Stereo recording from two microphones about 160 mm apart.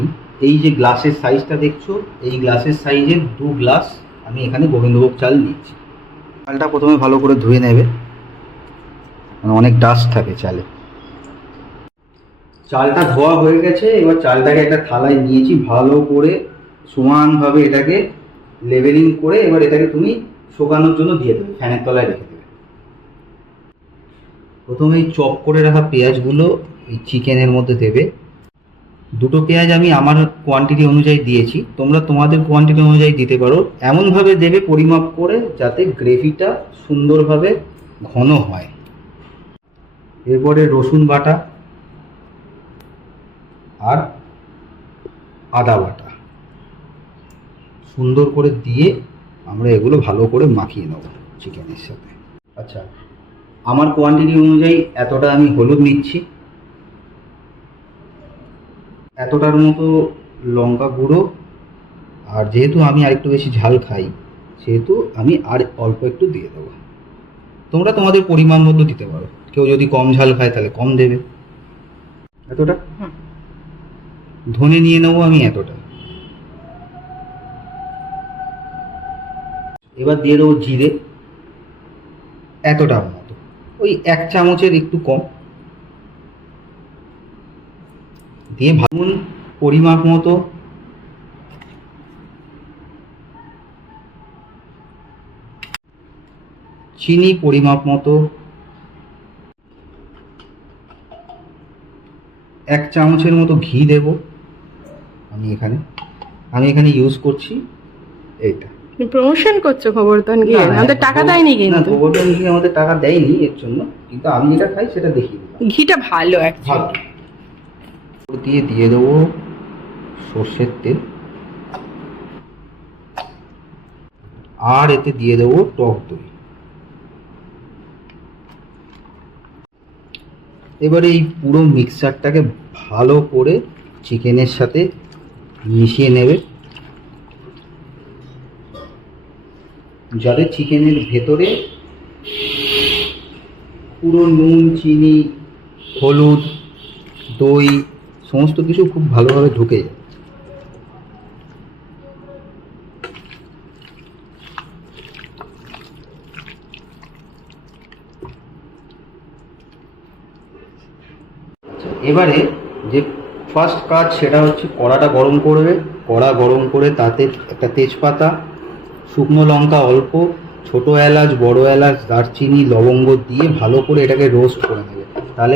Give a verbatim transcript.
এই যে গ্লাসের সাইজটা দেখছো, এই গ্লাসের সাইজের দু গ্লাস আমি এখানে গোবিন্দভোগ চাল নিয়েছি। চালটা প্রথমে ভালো করে ধুয়ে নেবে, অনেক ডাস্ট থাকে চালে। চালটা ধোয়া হয়ে গেছে, এবার চালটাকে একটা থালায় নিয়েছি, ভালো করে সমানভাবে এটাকে লেভেলিং করে এবার এটাকে তুমি শুকানোর জন্য দিয়ে দেবে, ফ্যানের তলায় রেখে দেবে। প্রথমে এই চপ করে রাখা পেঁয়াজগুলো এই চিকেনের মধ্যে দেবে। দুটো পেঁয়াজ আমি আমার কোয়ান্টিটি অনুযায়ী দিয়েছি, তোমরা তোমাদের কোয়ান্টিটি অনুযায়ী দিতে পারো। এমনভাবে দেবে পরিমাপ করে যাতে গ্রেভিটা সুন্দরভাবে ঘন হয়। এরপরে রসুন বাটা আর আদা বাটা সুন্দর করে দিয়ে আমরা এগুলো ভালো করে মাখিয়ে নেব চিকেনের সাথে। আচ্ছা, আমার কোয়ান্টিটি অনুযায়ী এতটা আমি হলুদ নিচ্ছি, এতটার মতো লঙ্কা গুঁড়ো, আর যেহেতু আমি আরেকটু বেশি ঝাল খাই সেহেতু আমি আর অল্প একটু দিয়ে দেবো। তোমরা তোমাদের পরিমাণ মতো দিতে পারো, কেউ যদি কম ঝাল খায় তাহলে কম দেবে। এতটা ধনে নিয়ে নেবো আমি এতটা। এবার দিয়ে দেবো জিরে এতটার মতো, ওই এক চামচের একটু কম দিয়ে ভাবুন পরিমাপ মতো। চিনি পরিমাপ মতো, এক চামচের মতো ঘি দেব আমি এখানে। আমি এখানে ইউজ করছি এইটা। প্রমোশন করছো গোবর্ধন ঘি? আমাদের টাকা দেয়নি কিন্তু। গোবর্ধন ঘি আমাদের টাকা দেয়নি এর জন্য, কিন্তু আমি যেটা খাই সেটা দেখিয়ে দিলাম। ঘিটা ভালো অ্যাকচুয়ালি। দিয়ে দিয়ে দেবো সর্ষের তেল, আর এতে দিয়ে দেবো টক দই। এবারে এই পুরো মিক্সচারটাকে ভালো করে চিকেনের সাথে মিশিয়ে নেবে, যাতে চিকেনের ভেতরে পুরো নুন, চিনি, হলুদ, দই সমস্ত কিছু খুব ভালোভাবে ঢুকে যায়। এবারে যে ফার্স্ট কাজ সেটা হচ্ছে কড়াটা গরম করবে। কড়া গরম করে তাতে একটা তেজপাতা, শুকনো লঙ্কা অল্প, ছোটো এলাচ, বড় এলাচ, দারচিনি, লবঙ্গ দিয়ে ভালো করে এটাকে রোস্ট করে নেবে। তাহলে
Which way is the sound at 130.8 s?
40° right (ahead or behind).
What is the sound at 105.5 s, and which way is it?
Speech, 55° right (ahead or behind).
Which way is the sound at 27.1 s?
50° right (ahead or behind).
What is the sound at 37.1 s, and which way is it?
Speech, 35° right (ahead or behind).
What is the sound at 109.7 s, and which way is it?
A woman's voice, 30° right (ahead or behind).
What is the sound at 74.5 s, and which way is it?
A man's voice, 50° right (ahead or behind).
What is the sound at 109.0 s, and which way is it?
A woman's voice, 10° right (ahead or behind).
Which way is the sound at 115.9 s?
15° right (ahead or behind).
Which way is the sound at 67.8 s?
50° right (ahead or behind).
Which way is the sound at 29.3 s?
50° right (ahead or behind).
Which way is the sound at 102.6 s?
55° right (ahead or behind).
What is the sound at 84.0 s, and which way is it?
Speech, 55° right (ahead or behind).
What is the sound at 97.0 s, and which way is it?
A man's voice, 50° right (ahead or behind).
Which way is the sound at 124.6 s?
45° right (ahead or behind).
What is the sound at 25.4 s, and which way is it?
A man's voice, 45° right (ahead or behind).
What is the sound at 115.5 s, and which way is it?
A woman's voice, 30° right (ahead or behind).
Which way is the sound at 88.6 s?
50° right (ahead or behind).